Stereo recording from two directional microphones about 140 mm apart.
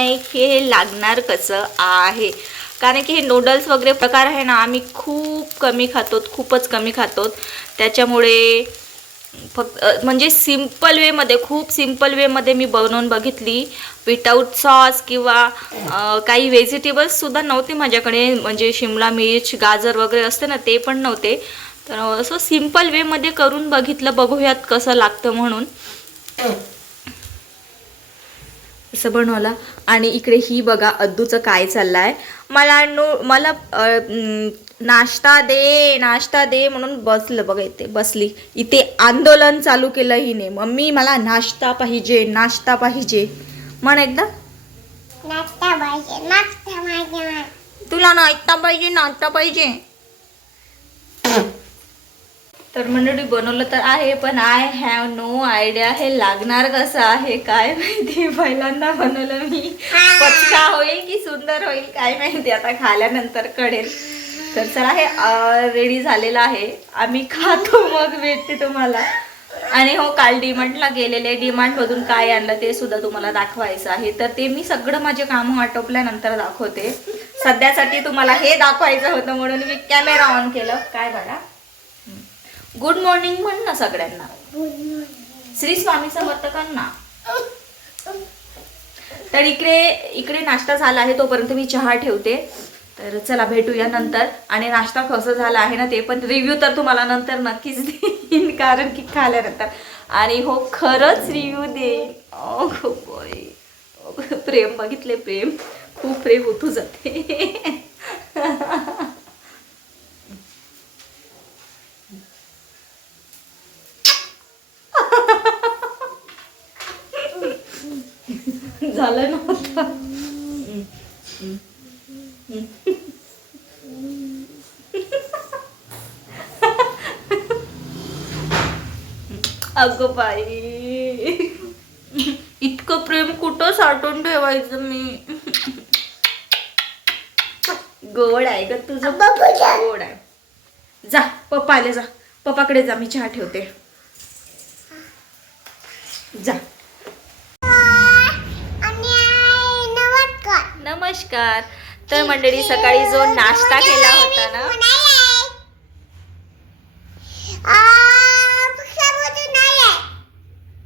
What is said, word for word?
हे लागणार कसं आहे, कारण की हे नूडल्स वगैरे प्रकार आहे ना आम्ही खूप कमी खातो, खूपच कमी खातो. त्याच्यामुळे फक्त म्हणजे सिंपल वेमध्ये, खूप सिंपल वेमध्ये मी बनवून बघितली. विदाऊट सॉस किंवा काही व्हेजिटेबल्ससुद्धा नव्हते माझ्याकडे, म्हणजे शिमला मिर्च, गाजर वगैरे असते ना ते पण नव्हते. तर असं सिंपल वेमध्ये करून बघितलं, बघूयात कसं लागतं म्हणून असं बनवला. आणि इकडे ही बघा अद्दूचं काय चाललं आहे, मला नू मला नाश्ता दे नाश्ता दे म्हणून बसलं बघा, इथे बसली, इथे आंदोलन चालू केलं हिने, मम्मी मला नाश्ता पाहिजे नाश्ता पाहिजे म्हण एकदा, नाश्ता पाहिजे नाश्ता पाहिजे, तुला नाश्ता पाहिजे नाश्ता पाहिजे. तर मंडळी बनवलं तर आहे, पण आय हॅव नो आयडिया हे लागणार कसं आहे काय माहिती. पहिल्यांदा बनवलं मी, पचका होईल की सुंदर होईल काय माहिती, आता खाल्यानंतर कळेल. तर चला हे रेडी झालेलं आहे, आम्ही खातो मग भेटते तुम्हाला. आणि हो काल डिमांडला गेलेले, डिमांडमधून काय आणलं ते सुद्धा तुम्हाला दाखवायचं आहे. तर ते मी सगळं माझे कामं आटोपल्यानंतर दाखवते. सध्यासाठी तुम्हाला हे दाखवायचं होतं म्हणून मी कॅमेरा ऑन केलं. काय बघा, गुड मॉर्निंग म्हण ना सगळ्यांना, श्री स्वामी समर्थकांना. तर इकडे इकडे नाश्ता झाला आहे, तोपर्यंत मी चहा ठेवते. तर चला भेटूया नंतर. आणि नाश्ता कसं झाला आहे ना ते पण रिव्ह्यू तर तुम्हाला नंतर नक्कीच देईन, कारण की खाल्यानंतर. आणि हो खरंच रिव्ह्यू देईन. ओ बॉय, प्रेम बघितले, प्रेम खूप प्रेम उतू जाते. झालं नव्हतं. अगं बाई, इतकं प्रेम कुठं साठवून ठेवायचं मी. गोड आहे ग तुझं, गोड आहे. जा पप्पा आले, जा पप्पाकडे जा, मी चहा ठेवते. जा. नमस्कार. तर मंडळी सकाळी जो नाश्ता केला होता ना,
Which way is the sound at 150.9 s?
Centre (ahead or behind).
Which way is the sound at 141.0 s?
Centre (ahead or behind).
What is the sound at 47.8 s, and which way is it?
A woman's voice, 25° left (ahead or behind).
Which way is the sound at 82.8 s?
5° right (ahead or behind).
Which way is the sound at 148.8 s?
35° left (ahead or behind).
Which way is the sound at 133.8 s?
20° left (ahead or behind).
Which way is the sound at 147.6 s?
35° left (ahead or behind).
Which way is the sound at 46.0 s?
10° left (ahead or behind).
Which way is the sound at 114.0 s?
5° left (ahead or behind).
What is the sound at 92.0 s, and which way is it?
A woman's voice, centre (ahead or behind).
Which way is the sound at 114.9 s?
Centre (ahead or behind).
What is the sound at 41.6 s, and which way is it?
A woman's voice, 40° left (ahead or behind).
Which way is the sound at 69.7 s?
5° left (ahead or behind).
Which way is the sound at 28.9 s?
10° left (ahead or behind).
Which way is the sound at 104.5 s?
Centre (ahead or behind).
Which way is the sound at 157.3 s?
30° left (ahead or behind).